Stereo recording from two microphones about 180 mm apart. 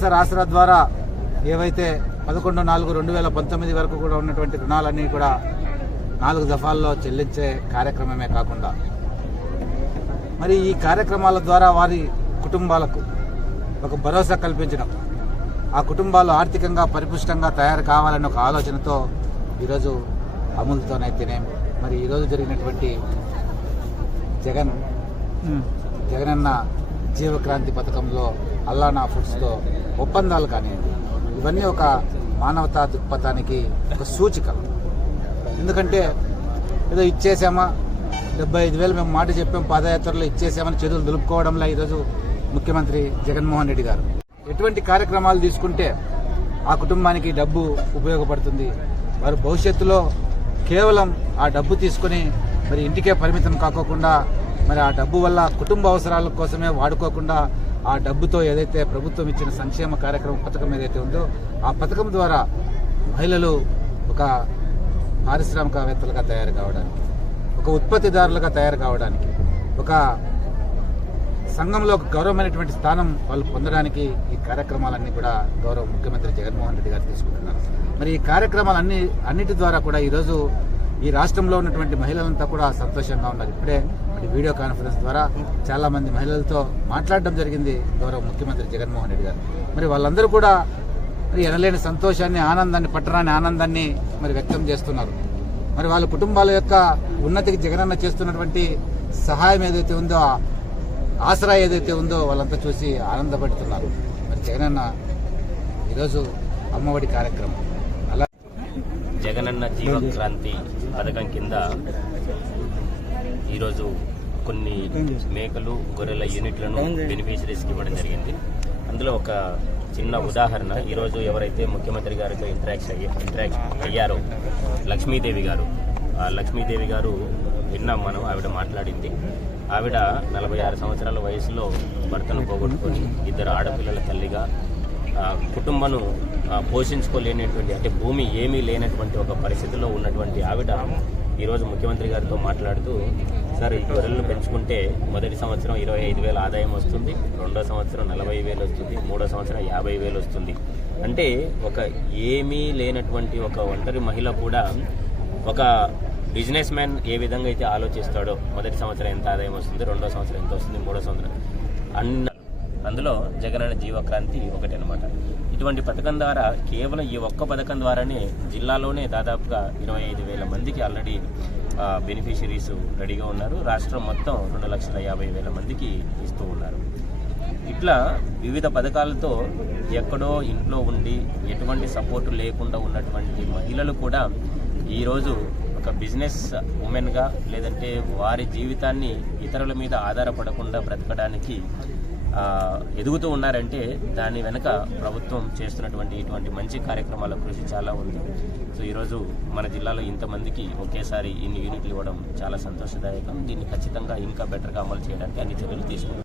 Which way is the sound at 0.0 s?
10° left (ahead or behind).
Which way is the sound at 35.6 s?
Centre (ahead or behind).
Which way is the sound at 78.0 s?
5° left (ahead or behind).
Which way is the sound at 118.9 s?
25° left (ahead or behind).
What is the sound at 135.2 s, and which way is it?
Speech, 25° left (ahead or behind).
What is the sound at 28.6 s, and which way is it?
Speech, 5° left (ahead or behind).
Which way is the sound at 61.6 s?
5° left (ahead or behind).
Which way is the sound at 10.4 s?
Centre (ahead or behind).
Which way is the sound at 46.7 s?
10° left (ahead or behind).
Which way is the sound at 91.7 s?
5° left (ahead or behind).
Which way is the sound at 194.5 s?
Centre (ahead or behind).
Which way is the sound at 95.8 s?
10° left (ahead or behind).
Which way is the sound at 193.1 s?
25° left (ahead or behind).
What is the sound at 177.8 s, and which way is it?
Speech, centre (ahead or behind).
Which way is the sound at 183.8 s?
Centre (ahead or behind).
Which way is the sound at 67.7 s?
Centre (ahead or behind).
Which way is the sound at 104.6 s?
5° left (ahead or behind).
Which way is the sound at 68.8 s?
5° left (ahead or behind).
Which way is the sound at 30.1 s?
10° left (ahead or behind).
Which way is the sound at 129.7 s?
25° left (ahead or behind).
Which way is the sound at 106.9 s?
10° left (ahead or behind).